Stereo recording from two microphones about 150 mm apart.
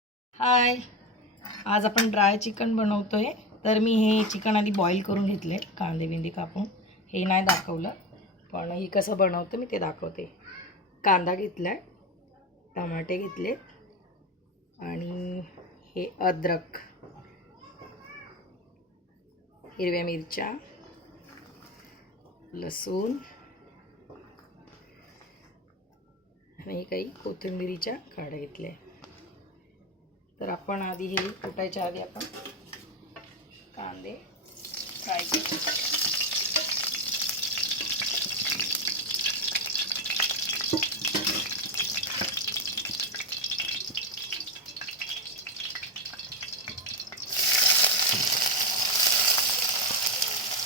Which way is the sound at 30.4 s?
60° left (ahead or behind).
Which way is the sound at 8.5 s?
70° left (ahead or behind).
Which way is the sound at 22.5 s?
75° left (ahead or behind).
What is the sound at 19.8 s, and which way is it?
Speech, 85° left.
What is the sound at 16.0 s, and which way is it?
Speech, 70° left (ahead or behind).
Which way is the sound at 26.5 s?
80° left.